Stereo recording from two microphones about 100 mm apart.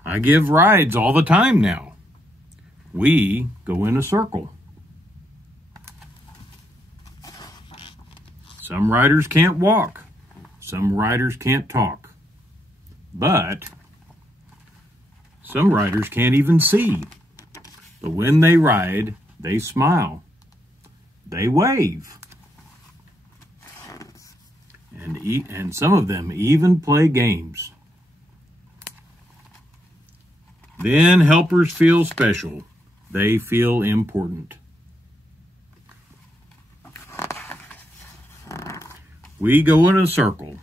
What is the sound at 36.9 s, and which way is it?
Biting, 25° left (ahead or behind).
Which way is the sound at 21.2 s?
30° right (ahead or behind).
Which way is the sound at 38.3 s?
30° left (ahead or behind).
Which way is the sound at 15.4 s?
20° right (ahead or behind).